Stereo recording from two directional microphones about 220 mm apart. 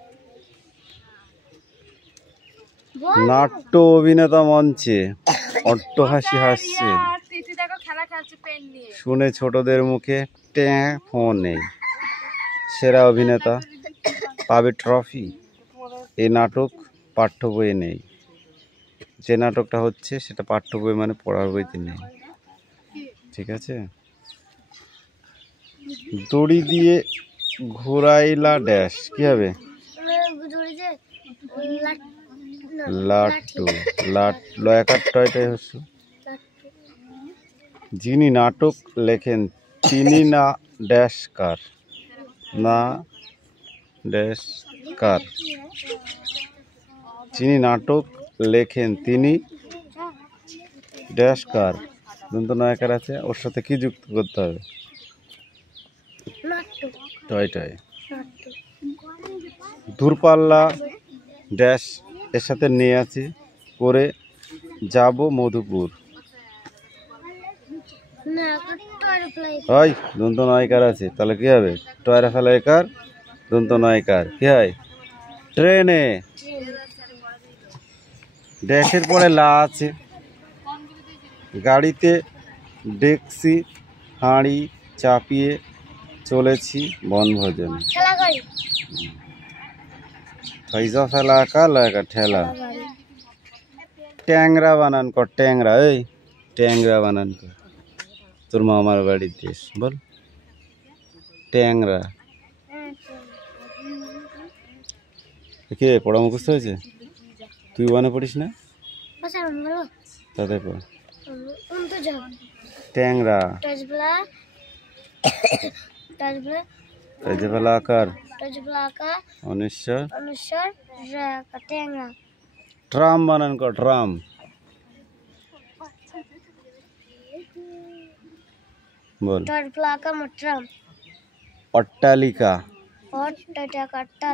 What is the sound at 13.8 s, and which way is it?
Cough, 40° left (ahead or behind).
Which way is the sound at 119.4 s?
5° right (ahead or behind).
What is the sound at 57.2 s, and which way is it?
Speech, 5° left (ahead or behind).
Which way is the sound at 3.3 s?
10° left (ahead or behind).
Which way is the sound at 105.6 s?
25° right (ahead or behind).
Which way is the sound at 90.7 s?
15° right (ahead or behind).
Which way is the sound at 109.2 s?
45° left (ahead or behind).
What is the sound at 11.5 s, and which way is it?
Chicken, 45° left (ahead or behind).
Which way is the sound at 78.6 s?
10° right (ahead or behind).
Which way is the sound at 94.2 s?
15° right (ahead or behind).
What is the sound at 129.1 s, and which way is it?
Speech, 20° right (ahead or behind).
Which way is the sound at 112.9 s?
15° right (ahead or behind).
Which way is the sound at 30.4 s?
55° left (ahead or behind).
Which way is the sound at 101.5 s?
30° right (ahead or behind).